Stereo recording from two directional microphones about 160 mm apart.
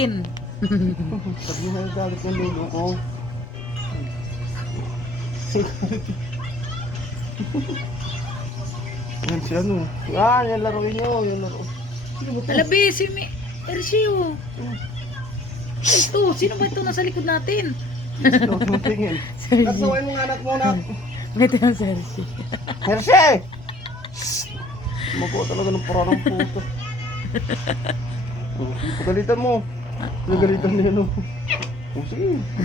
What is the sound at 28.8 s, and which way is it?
Speech, 35° left (ahead or behind).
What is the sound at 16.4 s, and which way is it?
Speech, 65° left (ahead or behind).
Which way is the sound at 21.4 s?
25° left (ahead or behind).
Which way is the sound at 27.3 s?
45° left (ahead or behind).